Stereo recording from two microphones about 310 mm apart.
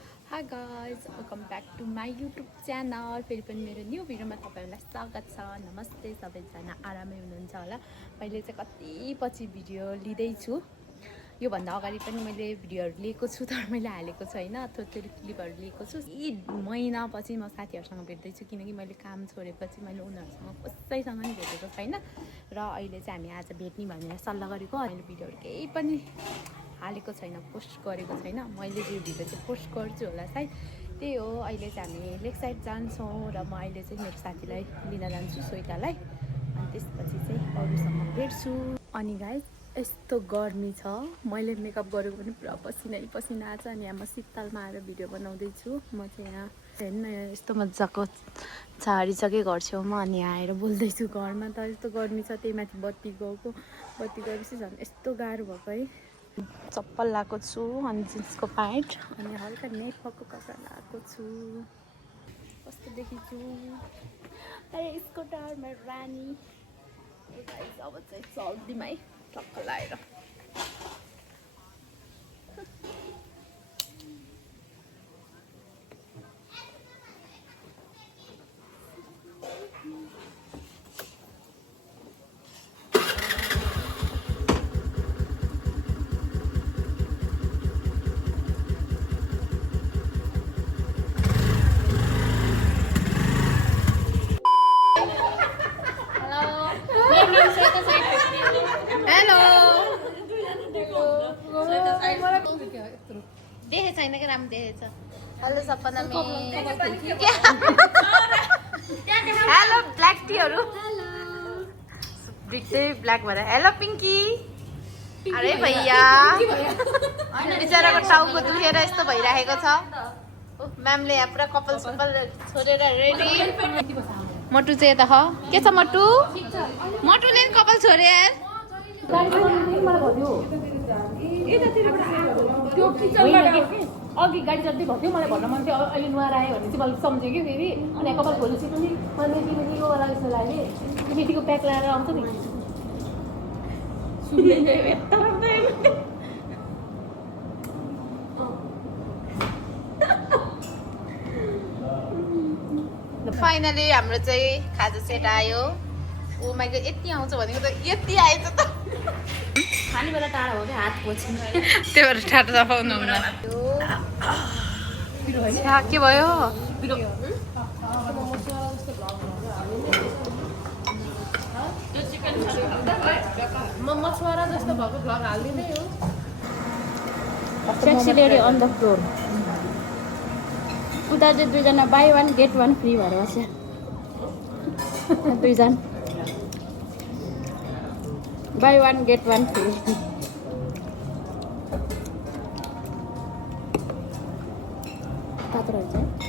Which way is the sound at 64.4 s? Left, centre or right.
Centre.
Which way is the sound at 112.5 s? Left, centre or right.
Centre.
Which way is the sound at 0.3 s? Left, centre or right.
Centre.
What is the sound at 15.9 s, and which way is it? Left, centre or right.
A woman's voice, centre.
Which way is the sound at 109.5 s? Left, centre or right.
Centre.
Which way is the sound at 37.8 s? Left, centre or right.
Centre.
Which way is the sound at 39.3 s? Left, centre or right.
Centre.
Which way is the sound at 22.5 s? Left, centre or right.
Centre.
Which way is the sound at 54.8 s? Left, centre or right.
Centre.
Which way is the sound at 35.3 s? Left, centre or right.
Centre.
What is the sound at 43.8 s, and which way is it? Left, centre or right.
A woman's voice, centre.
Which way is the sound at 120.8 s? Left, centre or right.
Centre.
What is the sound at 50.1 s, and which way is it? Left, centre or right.
Speech, right.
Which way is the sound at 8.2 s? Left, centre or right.
Centre.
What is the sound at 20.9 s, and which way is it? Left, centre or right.
A woman's voice, centre.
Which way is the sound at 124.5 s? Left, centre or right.
Right.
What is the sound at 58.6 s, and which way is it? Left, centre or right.
Speech, centre.